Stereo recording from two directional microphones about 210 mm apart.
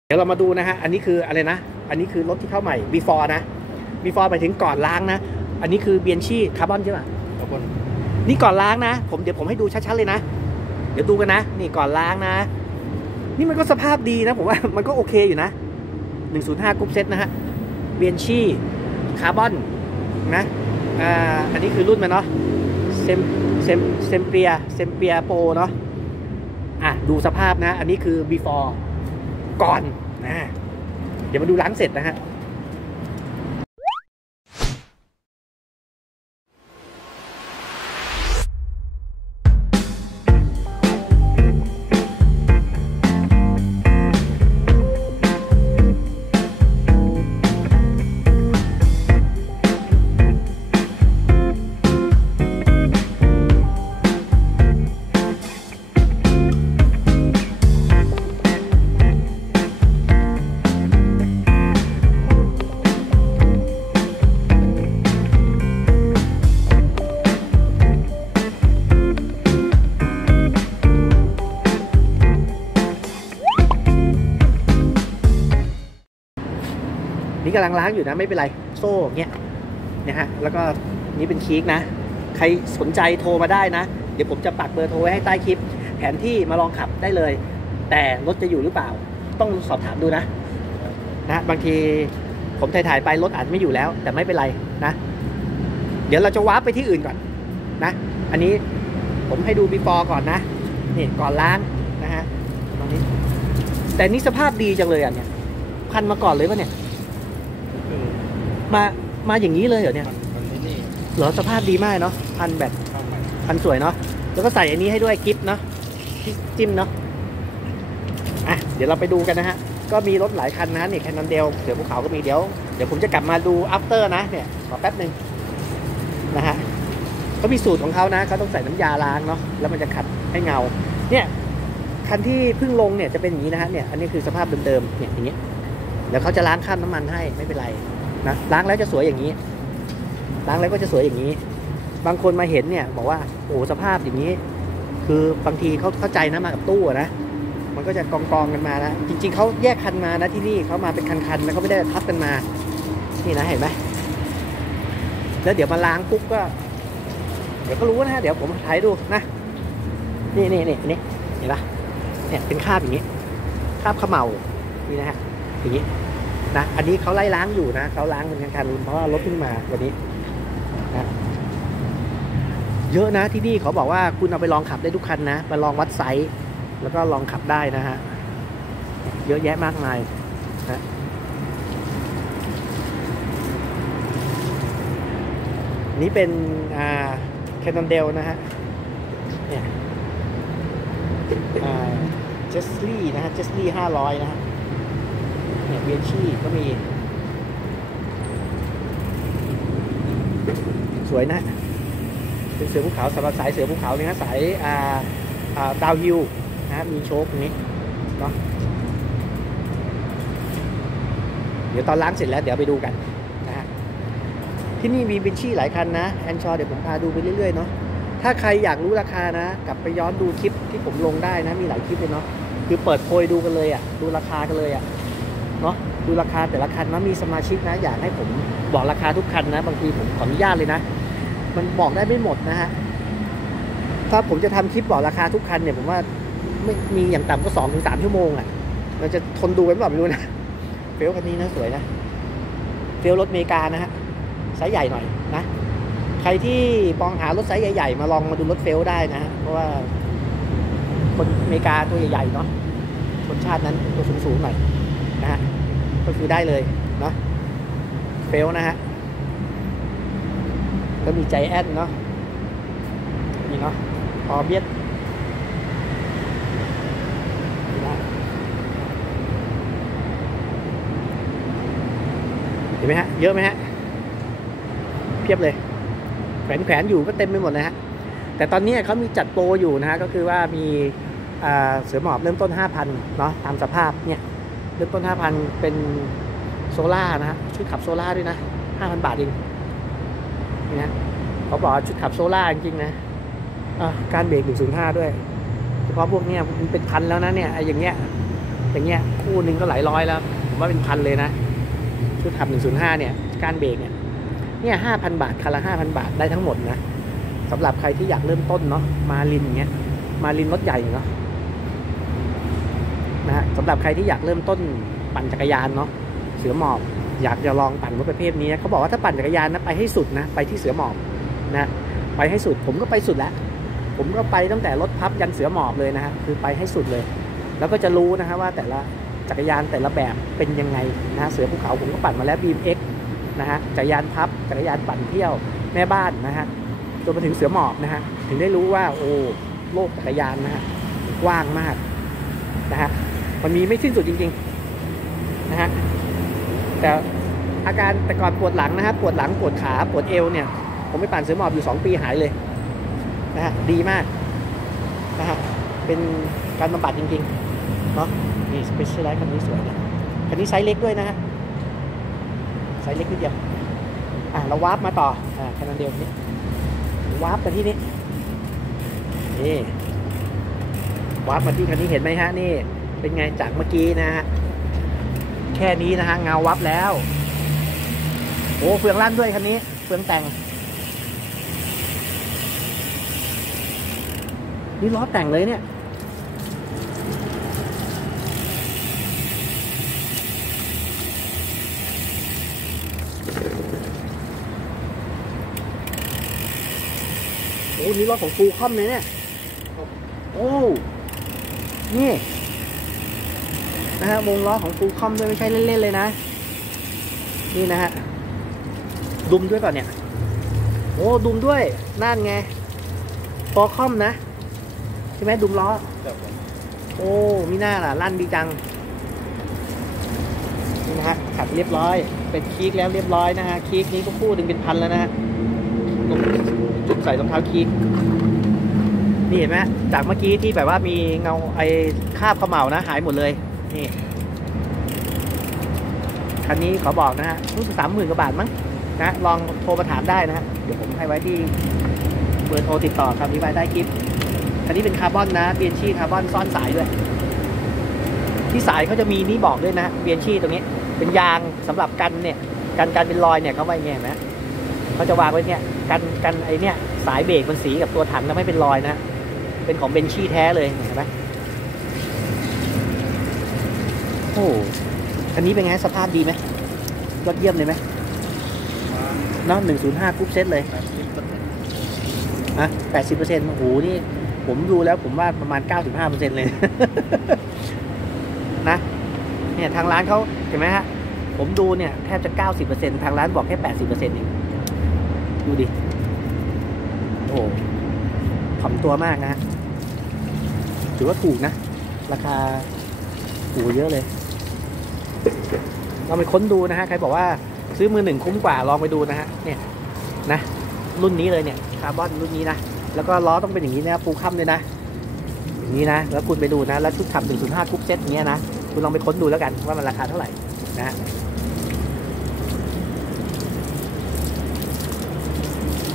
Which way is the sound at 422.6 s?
5° right (ahead or behind).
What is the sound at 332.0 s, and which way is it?
Speech, 10° right (ahead or behind).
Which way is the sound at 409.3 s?
5° right (ahead or behind).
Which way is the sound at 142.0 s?
10° right (ahead or behind).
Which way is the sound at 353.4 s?
Centre (ahead or behind).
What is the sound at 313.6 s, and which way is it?
Speech, 10° right (ahead or behind).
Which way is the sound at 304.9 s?
5° right (ahead or behind).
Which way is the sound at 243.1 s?
Centre (ahead or behind).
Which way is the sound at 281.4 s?
15° right (ahead or behind).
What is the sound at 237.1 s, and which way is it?
Speech, centre (ahead or behind).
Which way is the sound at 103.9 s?
Centre (ahead or behind).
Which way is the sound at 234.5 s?
15° right (ahead or behind).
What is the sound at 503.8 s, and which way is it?
Speech, 15° right (ahead or behind).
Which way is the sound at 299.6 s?
Centre (ahead or behind).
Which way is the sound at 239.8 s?
5° right (ahead or behind).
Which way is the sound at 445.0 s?
5° right (ahead or behind).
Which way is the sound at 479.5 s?
5° right (ahead or behind).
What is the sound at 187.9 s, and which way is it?
Speech, centre (ahead or behind).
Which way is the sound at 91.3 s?
Centre (ahead or behind).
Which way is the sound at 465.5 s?
15° right (ahead or behind).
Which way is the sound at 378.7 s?
10° right (ahead or behind).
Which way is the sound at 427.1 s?
5° right (ahead or behind).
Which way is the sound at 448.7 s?
Centre (ahead or behind).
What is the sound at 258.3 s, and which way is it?
Speech, centre (ahead or behind).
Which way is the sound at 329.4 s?
10° right (ahead or behind).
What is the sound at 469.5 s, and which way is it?
Speech, 5° right (ahead or behind).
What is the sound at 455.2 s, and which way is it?
Speech, 10° right (ahead or behind).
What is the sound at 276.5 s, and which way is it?
Speech, 5° right (ahead or behind).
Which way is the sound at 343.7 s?
10° right (ahead or behind).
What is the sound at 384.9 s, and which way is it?
Speech, 10° left (ahead or behind).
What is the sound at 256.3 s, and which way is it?
Speech, centre (ahead or behind).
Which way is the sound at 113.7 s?
5° right (ahead or behind).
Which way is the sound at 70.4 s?
Centre (ahead or behind).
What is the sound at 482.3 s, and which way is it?
Speech, 5° right (ahead or behind).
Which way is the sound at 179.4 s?
10° right (ahead or behind).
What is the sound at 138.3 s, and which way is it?
Speech, 5° right (ahead or behind).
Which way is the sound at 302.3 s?
Centre (ahead or behind).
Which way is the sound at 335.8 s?
10° right (ahead or behind).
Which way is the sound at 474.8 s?
5° right (ahead or behind).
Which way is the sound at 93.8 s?
5° right (ahead or behind).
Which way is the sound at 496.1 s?
5° right (ahead or behind).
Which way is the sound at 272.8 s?
Centre (ahead or behind).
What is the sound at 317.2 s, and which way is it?
Speech, 5° right (ahead or behind).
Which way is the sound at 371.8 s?
5° right (ahead or behind).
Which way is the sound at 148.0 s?
Centre (ahead or behind).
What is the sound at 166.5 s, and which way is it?
Speech, centre (ahead or behind).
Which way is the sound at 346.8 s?
10° right (ahead or behind).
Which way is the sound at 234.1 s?
15° right (ahead or behind).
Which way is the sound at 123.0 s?
Centre (ahead or behind).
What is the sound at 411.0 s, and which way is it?
Speech, 5° right (ahead or behind).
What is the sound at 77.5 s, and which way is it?
Speech, 5° right (ahead or behind).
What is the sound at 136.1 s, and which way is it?
Speech, centre (ahead or behind).